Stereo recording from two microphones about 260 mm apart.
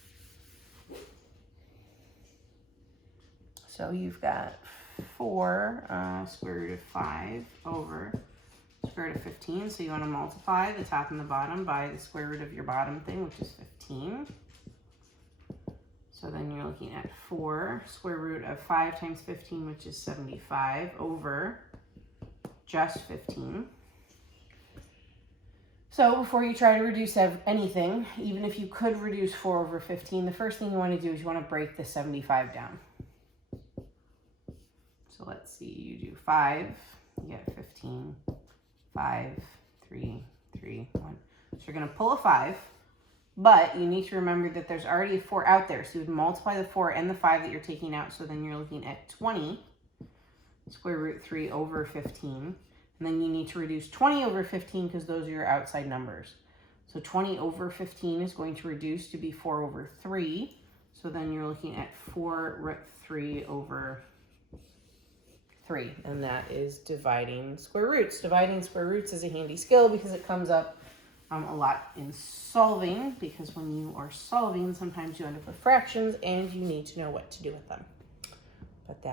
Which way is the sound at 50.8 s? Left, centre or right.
Centre.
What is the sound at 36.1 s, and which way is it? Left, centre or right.
A woman's voice, centre.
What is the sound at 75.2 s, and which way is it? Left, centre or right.
Speech, centre.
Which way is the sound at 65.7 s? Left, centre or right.
Centre.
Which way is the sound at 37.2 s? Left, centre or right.
Centre.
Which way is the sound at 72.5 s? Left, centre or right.
Centre.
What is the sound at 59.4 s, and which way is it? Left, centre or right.
Speech, centre.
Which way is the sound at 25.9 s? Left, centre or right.
Centre.